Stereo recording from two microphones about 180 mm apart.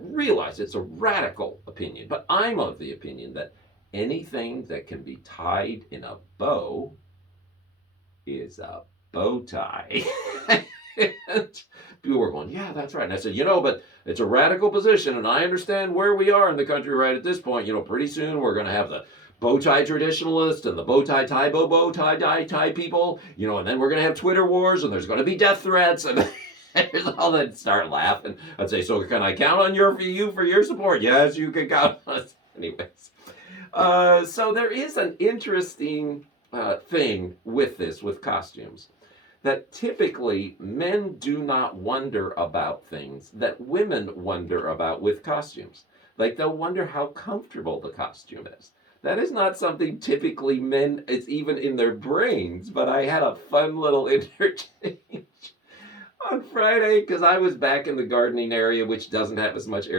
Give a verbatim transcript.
realize it's a radical opinion, but I'm of the opinion that anything that can be tied in a bow is a bow tie. And people were going, yeah, that's right. And I said, you know, but it's a radical position, and I understand where we are in the country right at this point. You know, pretty soon we're going to have the bow tie traditionalists and the bow tie tie bow bow tie tie tie people, you know, and then we're going to have Twitter wars, and there's going to be death threats, and there's all that. Start laughing. I'd say, so can I count on your for you for your support? Yes, you can count on us. Anyways, uh, so there is an interesting uh, thing with this, with costumes, that typically men do not wonder about things that women wonder about with costumes. Like, they'll wonder how comfortable the costume is. That is not something typically men, it's even in their brains, but I had a fun little interchange on Friday because I was back in the gardening area, which doesn't have as much air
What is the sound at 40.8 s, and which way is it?
Speech, 20° left (ahead or behind).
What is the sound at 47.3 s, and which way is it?
Speech, 20° left (ahead or behind).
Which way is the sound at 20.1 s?
20° left (ahead or behind).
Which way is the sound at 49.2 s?
20° left (ahead or behind).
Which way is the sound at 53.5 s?
20° left (ahead or behind).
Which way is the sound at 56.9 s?
20° left (ahead or behind).